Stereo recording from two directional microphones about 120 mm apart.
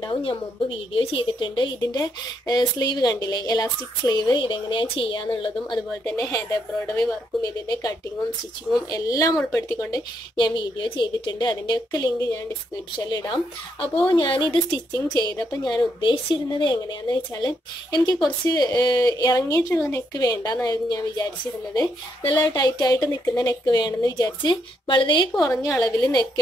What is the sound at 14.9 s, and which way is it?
A woman's voice, 30° left (ahead or behind).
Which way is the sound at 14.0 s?
40° left (ahead or behind).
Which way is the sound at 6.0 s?
25° left (ahead or behind).